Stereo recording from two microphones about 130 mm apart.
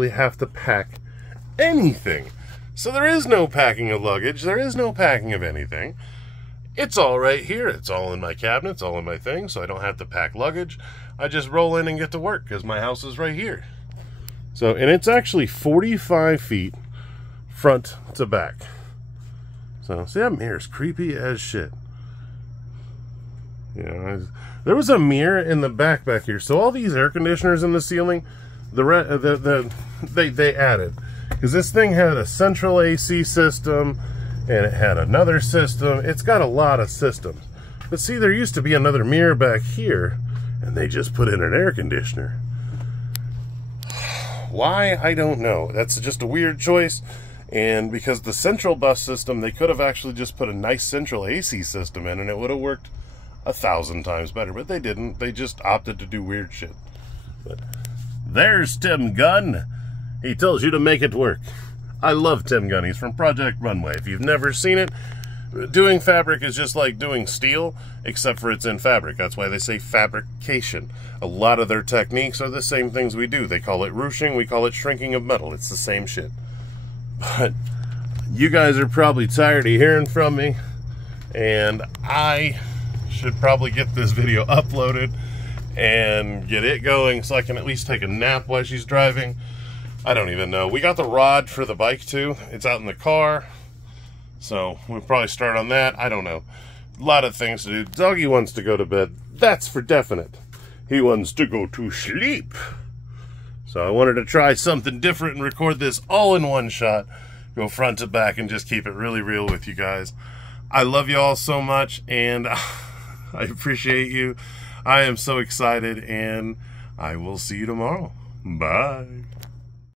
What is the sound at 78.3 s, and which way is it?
Speech, 5° left (ahead or behind).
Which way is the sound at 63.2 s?
30° left (ahead or behind).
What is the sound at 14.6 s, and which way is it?
Speech, centre (ahead or behind).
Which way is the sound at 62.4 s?
5° left (ahead or behind).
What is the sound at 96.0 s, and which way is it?
Speech, centre (ahead or behind).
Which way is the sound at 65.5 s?
15° left (ahead or behind).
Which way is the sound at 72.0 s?
10° left (ahead or behind).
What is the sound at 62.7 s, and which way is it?
Speech, 20° left (ahead or behind).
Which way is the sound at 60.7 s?
35° left (ahead or behind).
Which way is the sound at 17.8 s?
15° right (ahead or behind).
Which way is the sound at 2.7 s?
5° left (ahead or behind).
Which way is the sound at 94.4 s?
5° right (ahead or behind).